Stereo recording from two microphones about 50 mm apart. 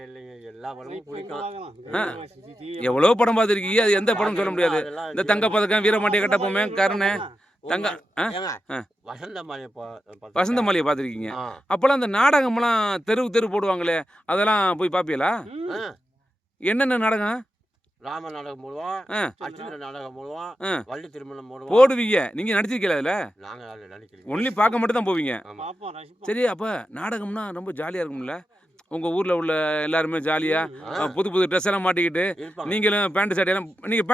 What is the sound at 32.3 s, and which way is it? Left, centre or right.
Speech, centre.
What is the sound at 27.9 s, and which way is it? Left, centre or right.
Speech, centre.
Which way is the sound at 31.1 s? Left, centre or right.
Left.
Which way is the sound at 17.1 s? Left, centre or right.
Left.